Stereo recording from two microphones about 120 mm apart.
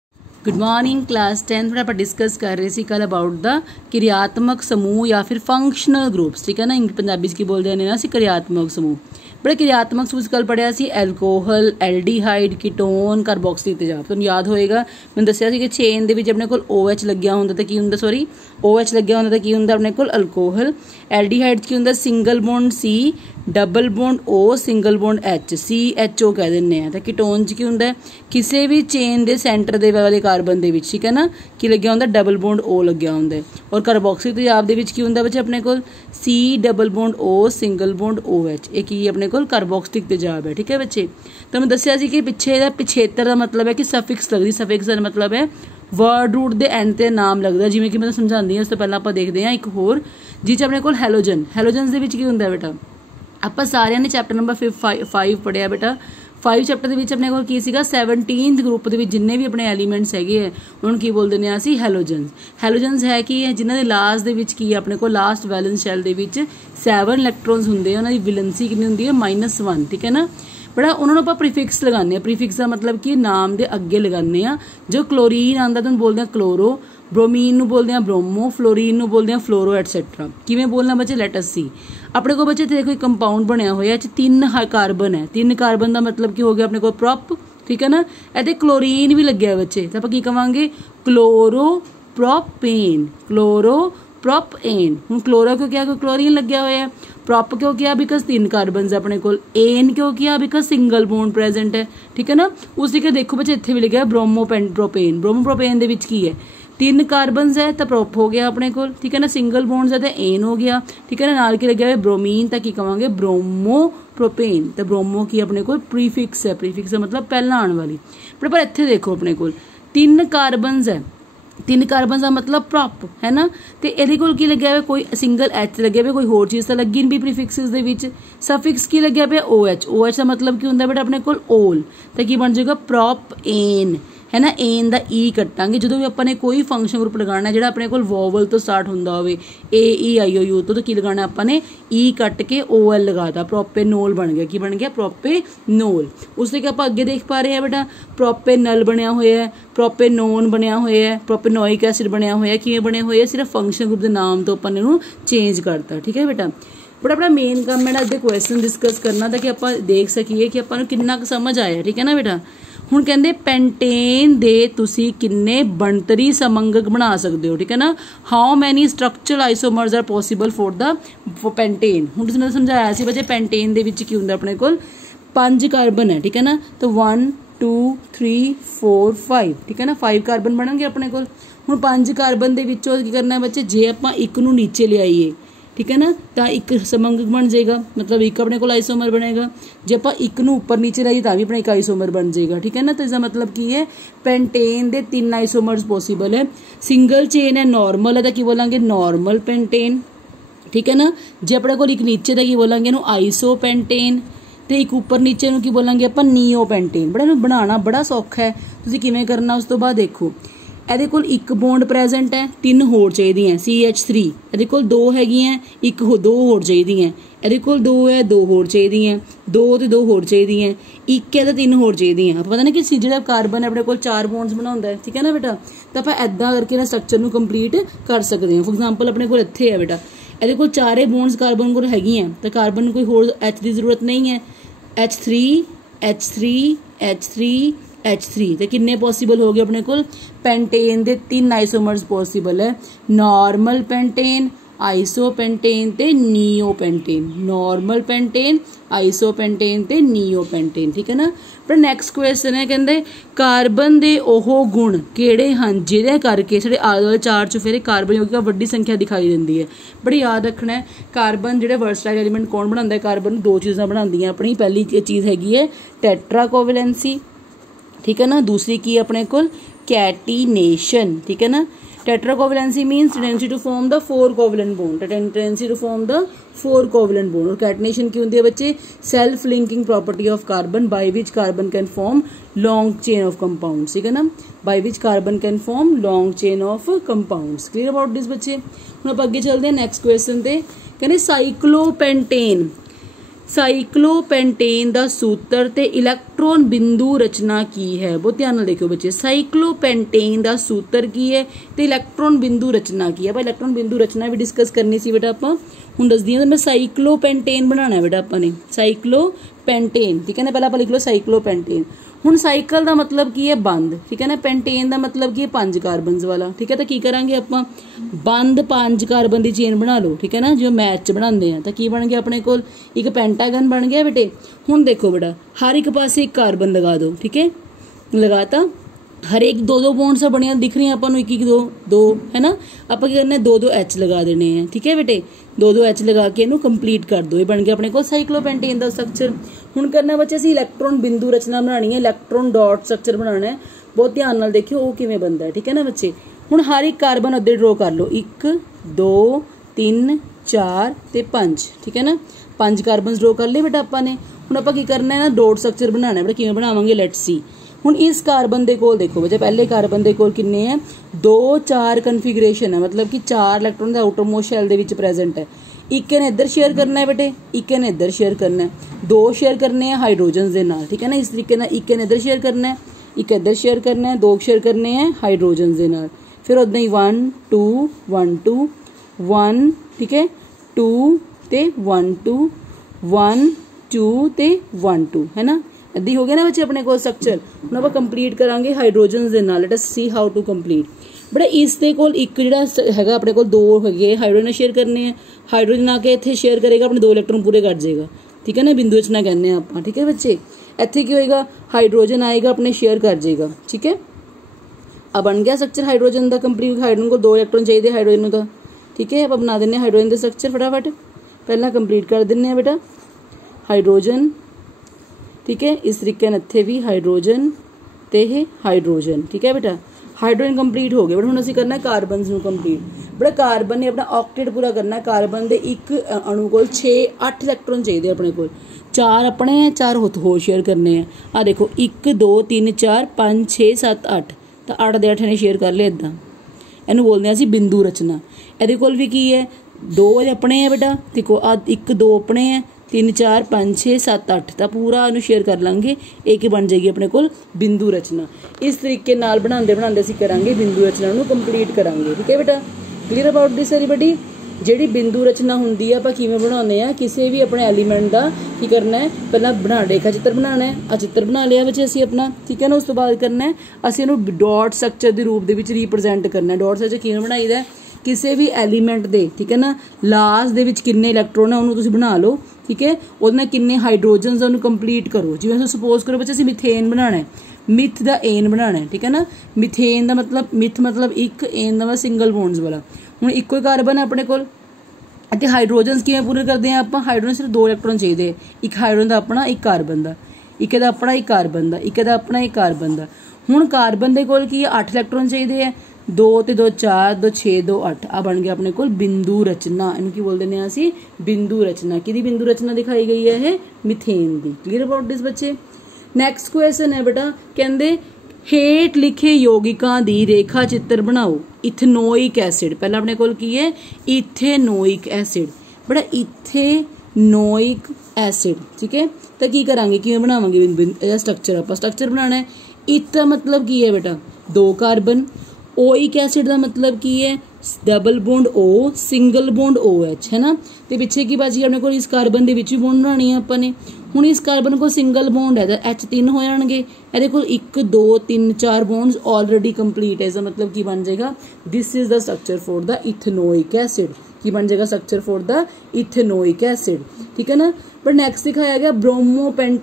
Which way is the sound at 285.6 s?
15° right (ahead or behind).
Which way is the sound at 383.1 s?
20° right (ahead or behind).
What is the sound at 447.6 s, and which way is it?
Speech, 20° right (ahead or behind).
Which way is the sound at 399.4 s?
30° right (ahead or behind).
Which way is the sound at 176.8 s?
30° right (ahead or behind).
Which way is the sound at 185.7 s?
75° right (ahead or behind).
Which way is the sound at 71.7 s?
15° right (ahead or behind).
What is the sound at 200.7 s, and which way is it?
A woman's voice, 55° right (ahead or behind).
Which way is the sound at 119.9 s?
10° right (ahead or behind).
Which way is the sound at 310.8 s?
20° right (ahead or behind).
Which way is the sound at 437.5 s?
35° right (ahead or behind).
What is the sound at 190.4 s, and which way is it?
Speech, 25° right (ahead or behind).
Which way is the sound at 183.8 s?
55° right (ahead or behind).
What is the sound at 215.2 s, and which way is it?
Speech, 65° right (ahead or behind).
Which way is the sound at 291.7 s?
10° right (ahead or behind).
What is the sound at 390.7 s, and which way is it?
A woman's voice, 55° right (ahead or behind).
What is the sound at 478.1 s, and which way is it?
A woman's voice, 25° right (ahead or behind).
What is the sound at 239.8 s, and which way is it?
A woman's voice, 45° right (ahead or behind).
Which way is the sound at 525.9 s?
45° right (ahead or behind).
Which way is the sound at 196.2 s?
55° right (ahead or behind).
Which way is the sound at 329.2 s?
70° right (ahead or behind).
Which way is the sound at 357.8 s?
25° right (ahead or behind).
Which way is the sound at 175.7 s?
65° right (ahead or behind).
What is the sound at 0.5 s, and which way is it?
Speech, 5° right (ahead or behind).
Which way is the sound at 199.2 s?
70° right (ahead or behind).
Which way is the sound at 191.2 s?
25° right (ahead or behind).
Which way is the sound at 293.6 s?
10° right (ahead or behind).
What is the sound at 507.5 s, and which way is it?
A woman's voice, 5° right (ahead or behind).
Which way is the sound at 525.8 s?
45° right (ahead or behind).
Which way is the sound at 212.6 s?
75° right (ahead or behind).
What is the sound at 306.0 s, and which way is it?
A woman's voice, 60° right (ahead or behind).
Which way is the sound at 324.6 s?
60° right (ahead or behind).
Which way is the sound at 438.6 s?
90° right.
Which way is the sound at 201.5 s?
35° right (ahead or behind).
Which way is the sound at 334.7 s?
80° right.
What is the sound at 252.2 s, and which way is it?
Speech, 10° left (ahead or behind).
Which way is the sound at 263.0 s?
10° right (ahead or behind).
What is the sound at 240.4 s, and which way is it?
A woman's voice, 25° right (ahead or behind).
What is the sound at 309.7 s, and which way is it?
A woman's voice, 35° right (ahead or behind).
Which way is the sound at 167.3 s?
5° right (ahead or behind).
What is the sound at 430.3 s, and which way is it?
Speech, 55° right (ahead or behind).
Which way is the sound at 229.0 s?
70° right (ahead or behind).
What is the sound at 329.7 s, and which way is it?
Speech, 45° right (ahead or behind).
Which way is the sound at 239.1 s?
75° right (ahead or behind).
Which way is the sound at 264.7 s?
60° right (ahead or behind).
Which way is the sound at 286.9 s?
25° right (ahead or behind).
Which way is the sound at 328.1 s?
80° right.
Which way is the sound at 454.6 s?
20° right (ahead or behind).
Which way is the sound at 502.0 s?
20° right (ahead or behind).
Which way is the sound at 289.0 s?
45° right (ahead or behind).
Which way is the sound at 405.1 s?
20° right (ahead or behind).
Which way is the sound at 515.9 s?
20° right (ahead or behind).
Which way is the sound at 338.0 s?
30° right (ahead or behind).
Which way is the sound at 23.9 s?
Centre (ahead or behind).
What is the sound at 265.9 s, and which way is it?
A woman's voice, 20° right (ahead or behind).